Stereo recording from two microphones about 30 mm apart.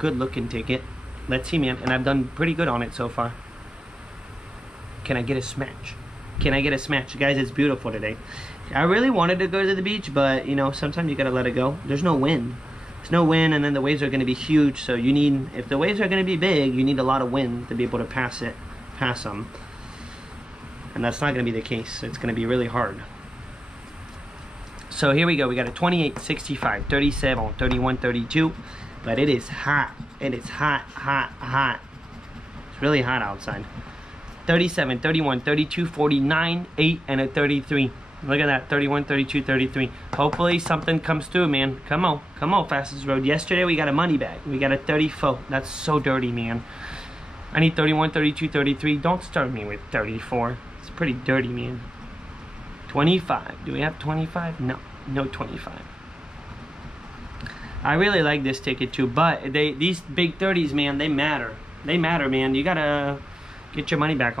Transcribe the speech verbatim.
good looking ticket. Let's see, man. And I've done pretty good on it so far. Can I get a smash? Can I get a smash? Guys, it's beautiful today. I really wanted to go to the beach, but, you know, sometimes you gotta let it go. There's no wind. There's no wind, and then the waves are gonna be huge, so you need, if the waves are gonna be big, you need a lot of wind to be able to pass it, pass them. And that's not gonna be the case. It's gonna be really hard. So here we go. We got a twenty-eight, sixty-five, thirty-seven, thirty-one, thirty-two. But it is hot. It is hot, hot, hot. It's really hot outside. thirty-seven, thirty-one, thirty-two, forty-nine, eight, and a thirty-three. Look at that. thirty-one, thirty-two, thirty-three. Hopefully something comes through, man. Come on. Come on, Fastest Road. Yesterday we got a money bag. We got a thirty-four. That's so dirty, man. I need thirty-one, thirty-two, thirty-three. Don't start me with thirty-four. It's pretty dirty, man. twenty-five. Do we have twenty-five? No. No twenty-five. I really like this ticket too, but they these big thirties, man, they matter. They matter, man. You gotta get your money back on.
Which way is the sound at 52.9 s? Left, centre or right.
Right.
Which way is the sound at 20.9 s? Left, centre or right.
Right.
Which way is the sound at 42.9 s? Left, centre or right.
Right.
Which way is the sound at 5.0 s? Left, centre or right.
Right.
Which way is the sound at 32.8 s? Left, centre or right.
Right.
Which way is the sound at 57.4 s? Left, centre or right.
Right.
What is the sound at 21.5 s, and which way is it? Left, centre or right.
Speech, right.